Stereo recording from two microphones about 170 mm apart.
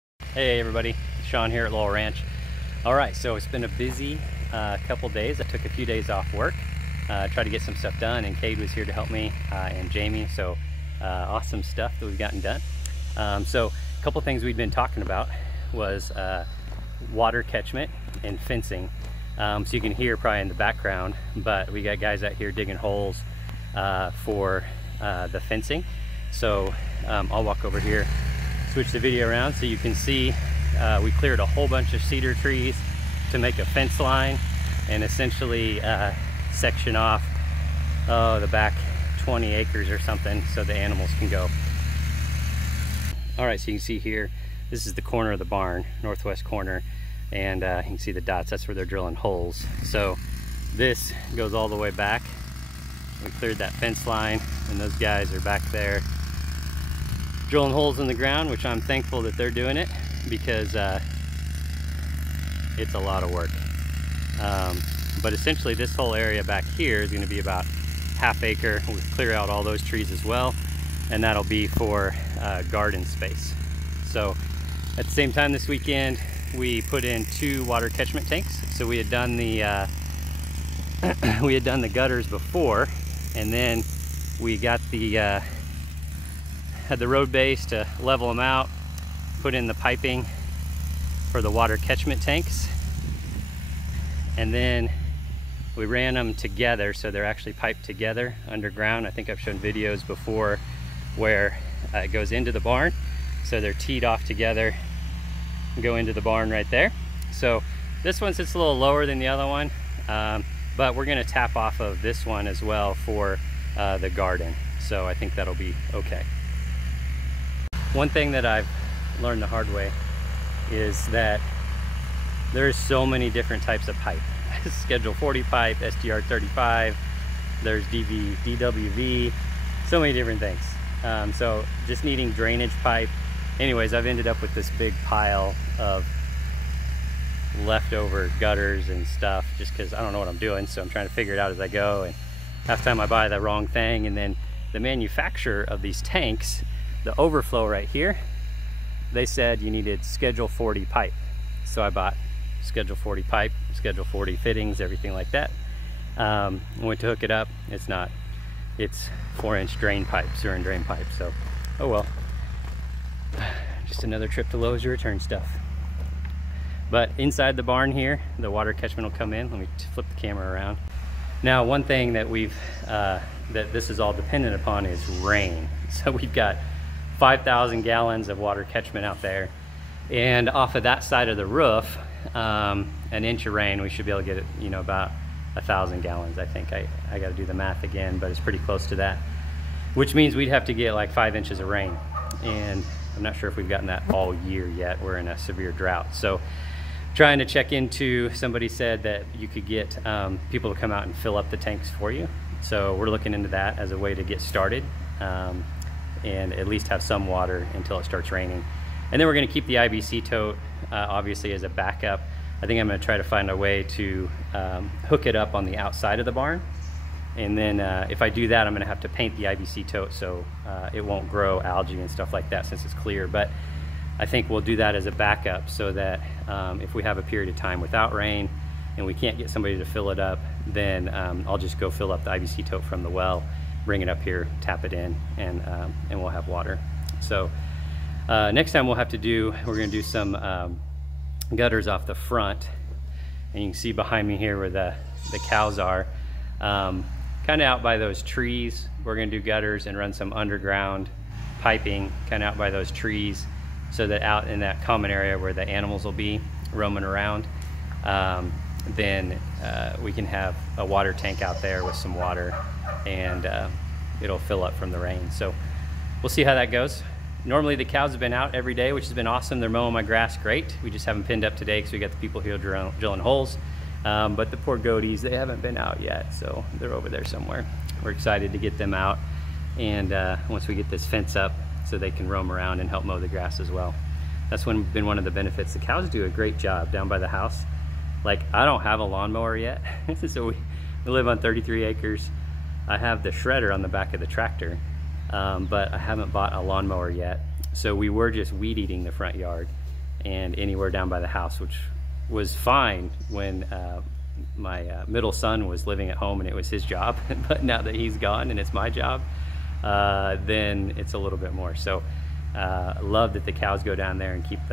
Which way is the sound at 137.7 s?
Centre (ahead or behind).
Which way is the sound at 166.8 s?
5° left (ahead or behind).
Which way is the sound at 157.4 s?
10° left (ahead or behind).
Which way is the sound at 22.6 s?
10° left (ahead or behind).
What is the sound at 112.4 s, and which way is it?
Speech, centre (ahead or behind).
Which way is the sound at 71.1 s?
10° right (ahead or behind).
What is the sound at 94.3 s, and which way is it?
Speech, 5° left (ahead or behind).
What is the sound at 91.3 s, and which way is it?
Speech, centre (ahead or behind).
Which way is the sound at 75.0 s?
10° left (ahead or behind).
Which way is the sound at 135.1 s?
20° right (ahead or behind).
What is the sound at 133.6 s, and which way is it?
Speech, centre (ahead or behind).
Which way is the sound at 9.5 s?
Centre (ahead or behind).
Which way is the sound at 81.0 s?
5° left (ahead or behind).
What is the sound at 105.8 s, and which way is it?
Speech, centre (ahead or behind).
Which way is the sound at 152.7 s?
Centre (ahead or behind).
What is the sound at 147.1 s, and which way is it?
Speech, 15° right (ahead or behind).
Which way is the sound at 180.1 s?
5° left (ahead or behind).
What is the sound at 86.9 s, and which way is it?
Speech, 5° left (ahead or behind).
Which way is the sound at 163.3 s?
5° left (ahead or behind).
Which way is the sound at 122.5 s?
10° left (ahead or behind).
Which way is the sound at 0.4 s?
Centre (ahead or behind).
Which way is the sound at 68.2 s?
5° left (ahead or behind).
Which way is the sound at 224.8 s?
10° left (ahead or behind).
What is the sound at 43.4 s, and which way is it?
Speech, 5° left (ahead or behind).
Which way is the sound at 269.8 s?
5° right (ahead or behind).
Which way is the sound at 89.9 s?
Centre (ahead or behind).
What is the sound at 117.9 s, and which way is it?
Speech, centre (ahead or behind).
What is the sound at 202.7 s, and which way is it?
Speech, 10° left (ahead or behind).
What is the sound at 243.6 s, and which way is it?
Speech, 5° right (ahead or behind).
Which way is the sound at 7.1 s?
5° left (ahead or behind).